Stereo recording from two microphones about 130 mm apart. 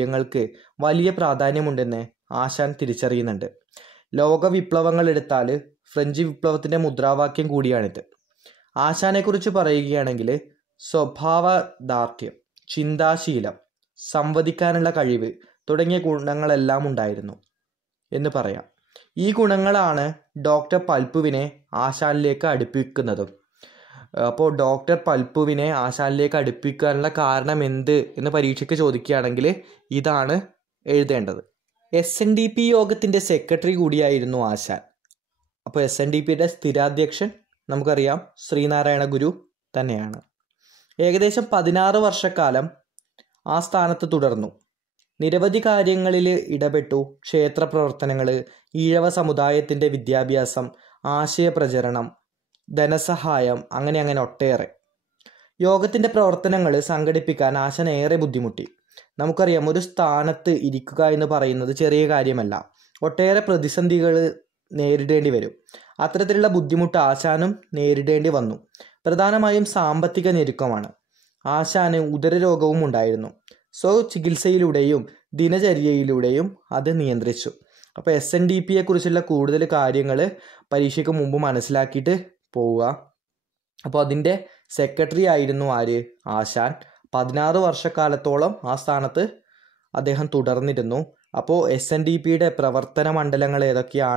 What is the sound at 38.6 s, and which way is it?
Speech, 55° right (ahead or behind).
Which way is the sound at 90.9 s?
25° right (ahead or behind).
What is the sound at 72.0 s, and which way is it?
Speech, 35° right (ahead or behind).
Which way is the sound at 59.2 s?
30° right (ahead or behind).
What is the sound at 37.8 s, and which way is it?
Speech, 50° right (ahead or behind).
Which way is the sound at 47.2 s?
45° right (ahead or behind).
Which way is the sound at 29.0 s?
45° right (ahead or behind).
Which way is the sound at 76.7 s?
50° right (ahead or behind).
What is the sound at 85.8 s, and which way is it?
Speech, 45° right (ahead or behind).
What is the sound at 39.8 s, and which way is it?
Speech, 60° right (ahead or behind).